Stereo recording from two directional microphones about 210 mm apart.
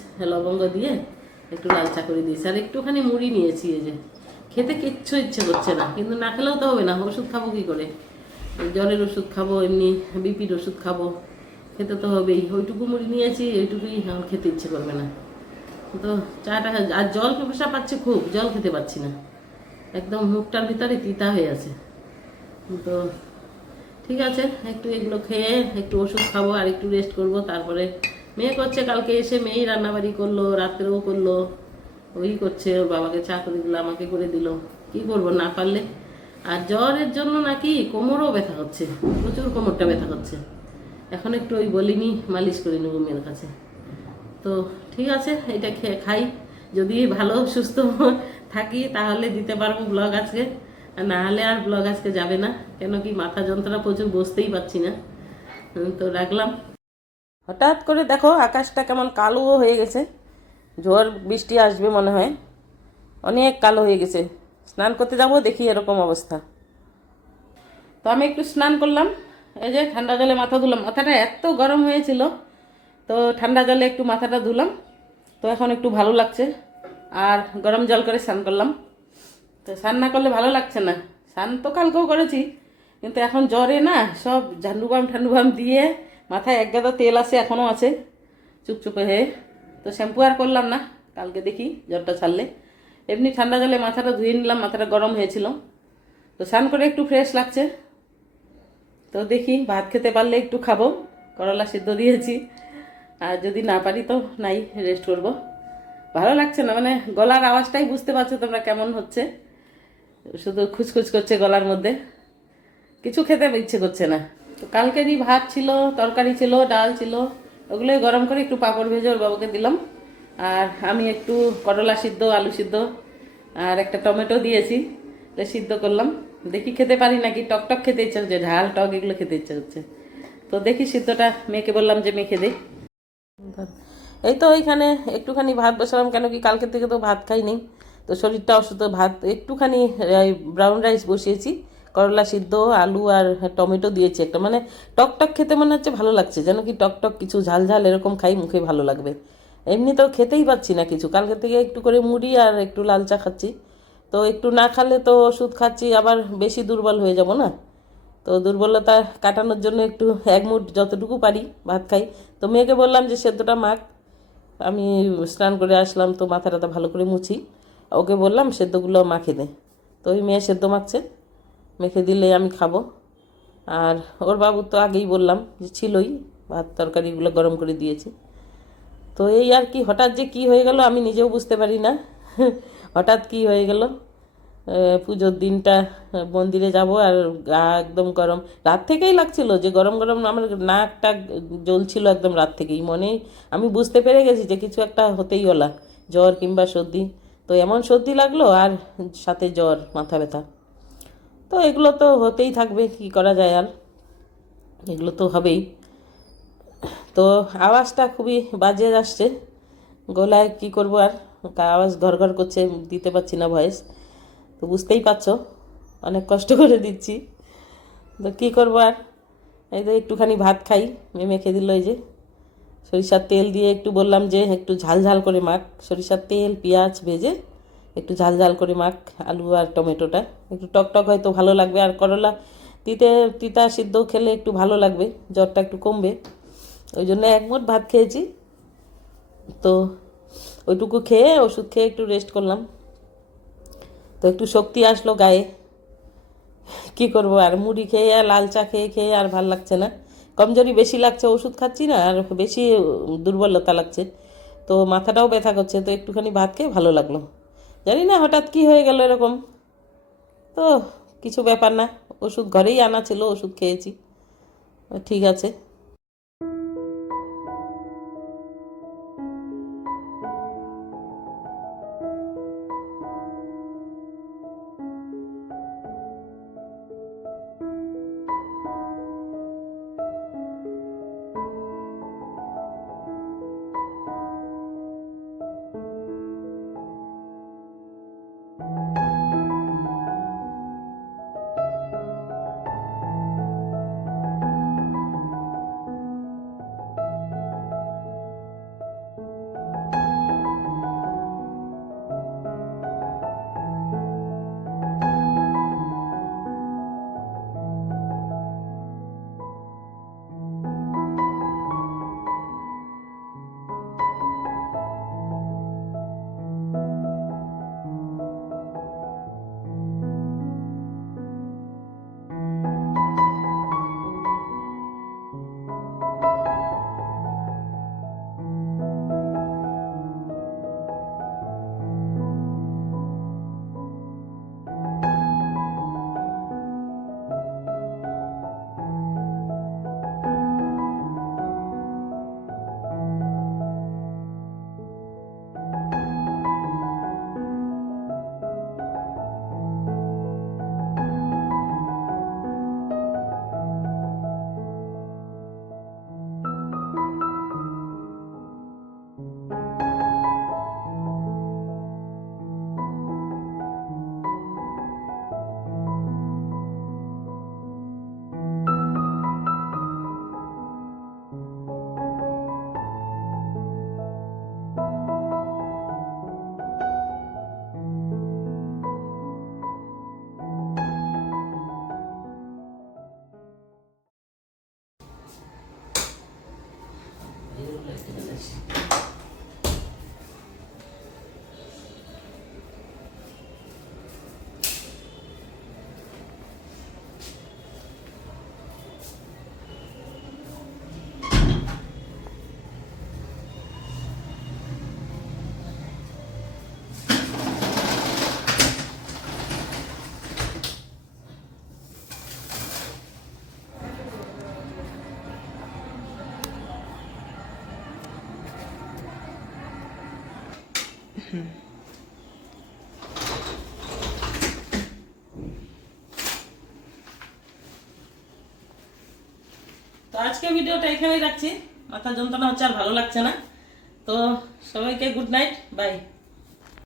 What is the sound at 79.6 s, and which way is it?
A woman's voice, 5° right (ahead or behind).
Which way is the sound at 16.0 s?
5° right (ahead or behind).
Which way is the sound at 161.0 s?
25° left (ahead or behind).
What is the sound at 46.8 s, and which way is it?
Speech, 5° right (ahead or behind).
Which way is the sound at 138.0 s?
20° left (ahead or behind).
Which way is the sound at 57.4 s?
15° left (ahead or behind).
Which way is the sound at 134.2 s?
20° left (ahead or behind).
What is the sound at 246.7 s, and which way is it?
Speech, 30° left (ahead or behind).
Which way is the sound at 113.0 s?
10° right (ahead or behind).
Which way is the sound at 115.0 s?
10° right (ahead or behind).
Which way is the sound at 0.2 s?
10° right (ahead or behind).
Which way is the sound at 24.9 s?
5° right (ahead or behind).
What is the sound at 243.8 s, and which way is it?
Speech, 30° left (ahead or behind).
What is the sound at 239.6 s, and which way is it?
Speech, 30° left (ahead or behind).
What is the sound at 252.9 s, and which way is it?
Speech, 30° left (ahead or behind).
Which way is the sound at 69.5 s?
5° right (ahead or behind).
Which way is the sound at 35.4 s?
5° right (ahead or behind).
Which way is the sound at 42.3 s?
5° right (ahead or behind).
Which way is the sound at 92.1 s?
10° right (ahead or behind).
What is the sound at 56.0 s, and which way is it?
Speech, 5° right (ahead or behind).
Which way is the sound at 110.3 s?
10° right (ahead or behind).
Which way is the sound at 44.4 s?
5° right (ahead or behind).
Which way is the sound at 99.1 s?
10° right (ahead or behind).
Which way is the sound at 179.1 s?
25° left (ahead or behind).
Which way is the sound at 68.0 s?
5° right (ahead or behind).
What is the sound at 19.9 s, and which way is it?
A woman's voice, 5° right (ahead or behind).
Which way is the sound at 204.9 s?
30° left (ahead or behind).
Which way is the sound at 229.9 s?
30° left (ahead or behind).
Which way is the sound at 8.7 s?
5° right (ahead or behind).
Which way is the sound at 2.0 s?
10° right (ahead or behind).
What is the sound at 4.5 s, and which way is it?
A woman's voice, centre (ahead or behind).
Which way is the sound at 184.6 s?
25° left (ahead or behind).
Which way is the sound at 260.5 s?
30° left (ahead or behind).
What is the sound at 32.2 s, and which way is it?
Speech, 5° right (ahead or behind).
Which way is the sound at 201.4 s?
30° left (ahead or behind).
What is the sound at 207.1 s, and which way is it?
Speech, 30° left (ahead or behind).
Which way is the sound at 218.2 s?
30° left (ahead or behind).